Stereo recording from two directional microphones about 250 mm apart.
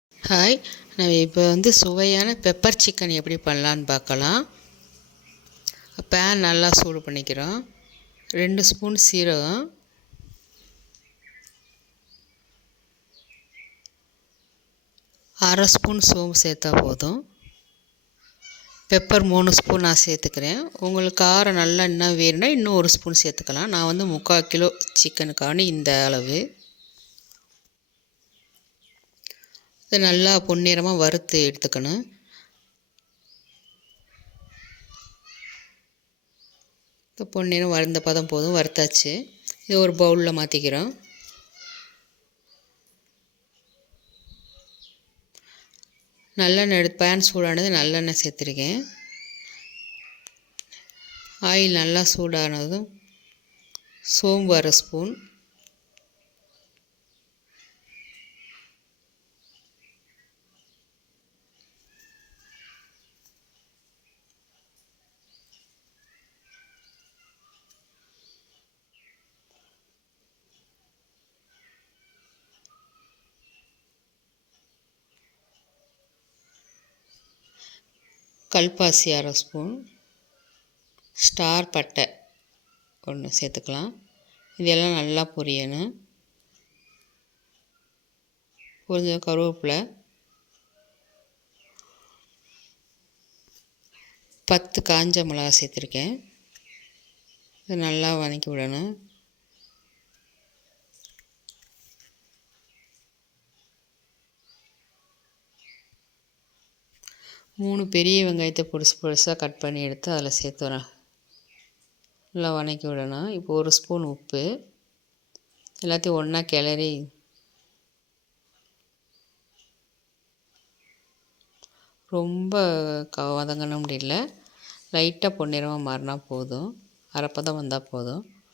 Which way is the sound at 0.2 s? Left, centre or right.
Left.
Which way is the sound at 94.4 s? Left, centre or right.
Left.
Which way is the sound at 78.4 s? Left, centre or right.
Left.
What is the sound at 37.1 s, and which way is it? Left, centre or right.
Speech, left.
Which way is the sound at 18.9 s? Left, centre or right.
Left.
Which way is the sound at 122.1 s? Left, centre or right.
Centre.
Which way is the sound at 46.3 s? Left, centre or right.
Left.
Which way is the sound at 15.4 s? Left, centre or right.
Left.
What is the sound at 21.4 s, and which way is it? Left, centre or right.
Speech, left.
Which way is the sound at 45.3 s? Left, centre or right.
Left.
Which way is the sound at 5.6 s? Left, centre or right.
Left.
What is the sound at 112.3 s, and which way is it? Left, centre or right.
Speech, centre.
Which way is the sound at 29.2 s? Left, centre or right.
Left.